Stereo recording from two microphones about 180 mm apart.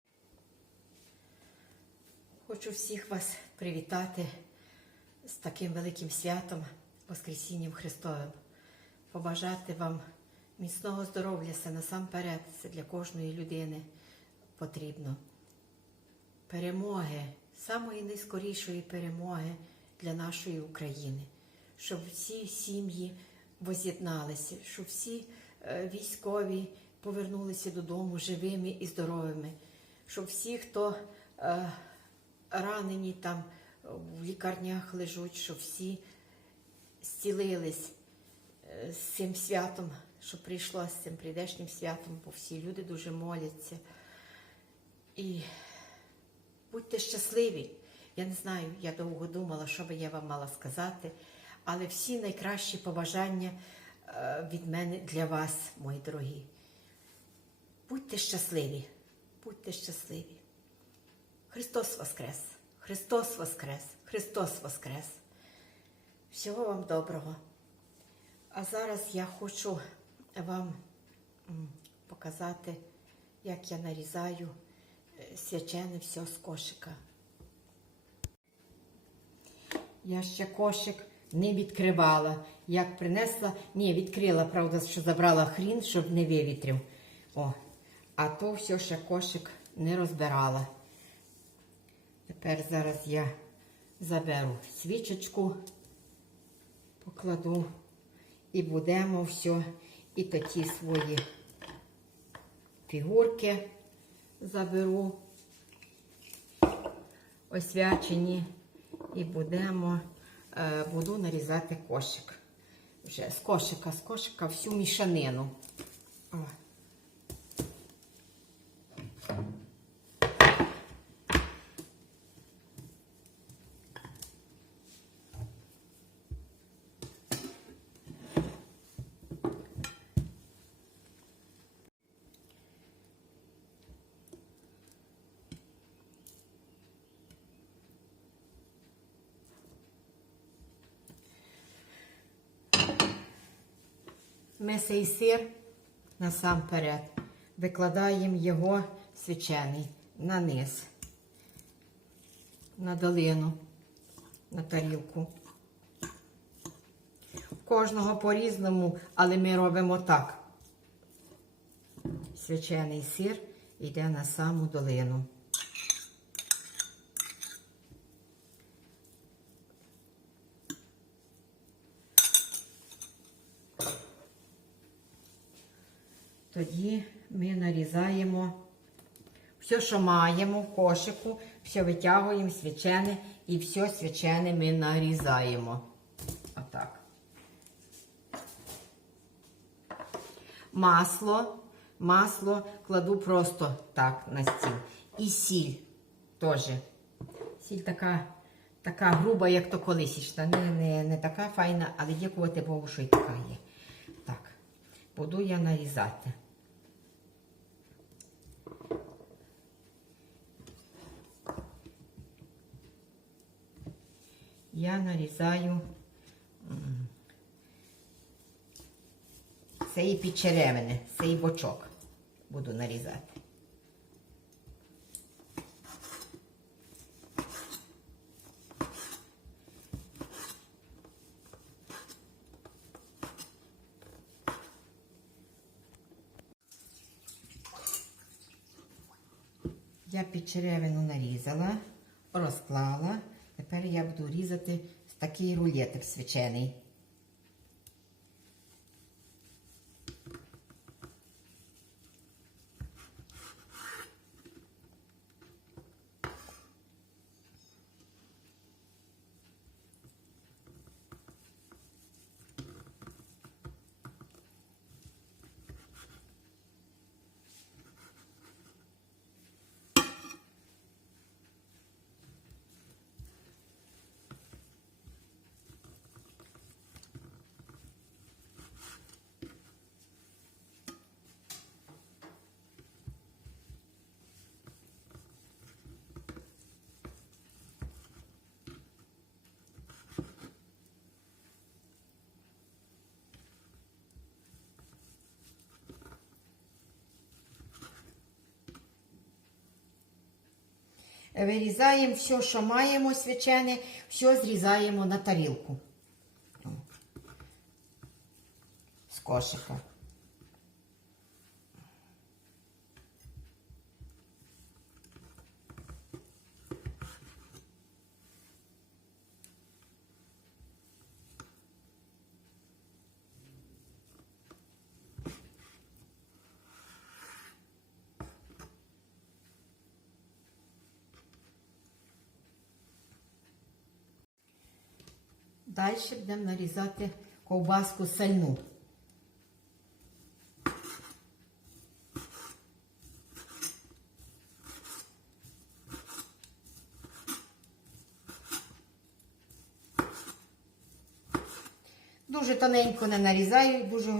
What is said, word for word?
Хочу всіх вас привітати з таким великим святом, Воскресінням Христовим. Побажати вам міцного здоров'я, це насамперед, це для кожної людини потрібно. Перемоги, самої найскорішої перемоги для нашої України. Щоб всі сім'ї воз'єдналися, щоб всі військові повернулися додому живими і здоровими. Щоб всі, хто е, ранені там в лікарнях лежать, щоб всі зцілились з цим святом, що прийшло з цим прийдешнім святом, бо всі люди дуже моляться. І будьте щасливі. Я не знаю, я довго думала, що би я вам мала сказати, але всі найкращі побажання від мене для вас, мої дорогі. Будьте щасливі, будьте щасливі. Христос Воскрес! Христос Воскрес! Христос Воскрес! Всього вам доброго! А зараз я хочу вам показати, як я нарізаю свячене все з кошика. Я ще кошик не відкривала. Як принесла, ні, відкрила, правда, що забрала хрін, щоб не вивітрив. О, а то все ще кошик не розбирала. Тепер зараз я заберу свічечку, покладу і будемо все, і тоді свої фігурки заберу, освячені, і будемо, е, буду нарізати кошик. Вже з кошика, з кошика всю мішанину. О. Ми цей сир насамперед викладаємо його свячений на низ, на долину, на тарілку. У кожного по-різному, але ми робимо так. Свячений сир йде на саму долину. Тоді ми нарізаємо все, що маємо в кошику, все витягуємо свячене і все свячене ми нарізаємо. Отак. Масло. Масло кладу просто так на стіл. І сіль теж. Сіль така, така груба, як то колисічна. Не, не, не така файна, але дякувати Богу, що і така є. Так, буду я нарізати. Я нарізаю цей підчеревини, цей бочок буду нарізати. Я підчеревину нарізала, розклала. Тепер я буду різати такий рулетик свячений. Вирізаємо все, що маємо свячене, все зрізаємо на тарілку. З кошика. Далі будемо нарізати ковбаску сальну. Дуже тоненько не нарізаю, дуже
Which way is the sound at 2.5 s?
5° left (ahead or behind).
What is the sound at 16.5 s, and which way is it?
A woman's voice, centre (ahead or behind).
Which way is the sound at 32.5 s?
Centre (ahead or behind).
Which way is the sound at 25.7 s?
Centre (ahead or behind).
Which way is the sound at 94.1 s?
35° left (ahead or behind).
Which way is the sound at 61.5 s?
Centre (ahead or behind).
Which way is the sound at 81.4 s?
30° left (ahead or behind).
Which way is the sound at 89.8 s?
30° left (ahead or behind).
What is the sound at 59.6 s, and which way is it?
A woman's voice, centre (ahead or behind).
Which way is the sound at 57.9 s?
Centre (ahead or behind).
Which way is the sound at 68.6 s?
Centre (ahead or behind).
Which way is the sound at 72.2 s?
Centre (ahead or behind).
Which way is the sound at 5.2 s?
Centre (ahead or behind).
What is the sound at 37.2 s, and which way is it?
Speech, centre (ahead or behind).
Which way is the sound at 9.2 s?
Centre (ahead or behind).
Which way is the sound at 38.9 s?
Centre (ahead or behind).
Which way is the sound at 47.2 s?
Centre (ahead or behind).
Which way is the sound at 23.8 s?
Centre (ahead or behind).